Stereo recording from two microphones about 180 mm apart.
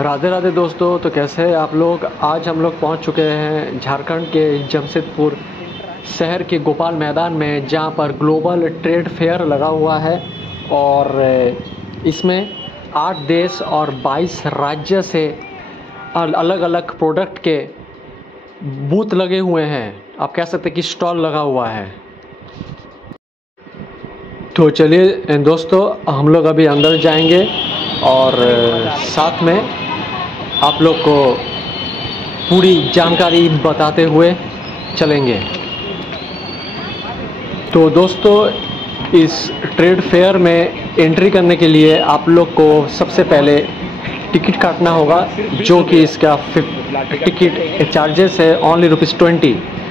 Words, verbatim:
राधे राधे दोस्तों, तो कैसे हैं आप लोग। आज हम लोग पहुंच चुके हैं झारखंड के जमशेदपुर शहर के गोपाल मैदान में, जहां पर ग्लोबल ट्रेड फेयर लगा हुआ है और इसमें आठ देश और बाईस राज्य से अलग अलग प्रोडक्ट के बूथ लगे हुए हैं। आप कह सकते हैं कि स्टॉल लगा हुआ है। तो चलिए दोस्तों, हम लोग अभी अंदर जाएंगे और साथ में आप लोग को पूरी जानकारी बताते हुए चलेंगे। तो दोस्तों, इस ट्रेड फेयर में एंट्री करने के लिए आप लोग को सबसे पहले टिकट काटना होगा, जो कि इसका टिकट चार्जेस है ओनली रुपीज़ ट्वेंटी।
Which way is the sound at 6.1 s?
5° left (ahead or behind).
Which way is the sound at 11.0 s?
30° left (ahead or behind).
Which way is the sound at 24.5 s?
Centre (ahead or behind).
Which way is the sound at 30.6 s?
5° left (ahead or behind).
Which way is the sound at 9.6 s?
20° left (ahead or behind).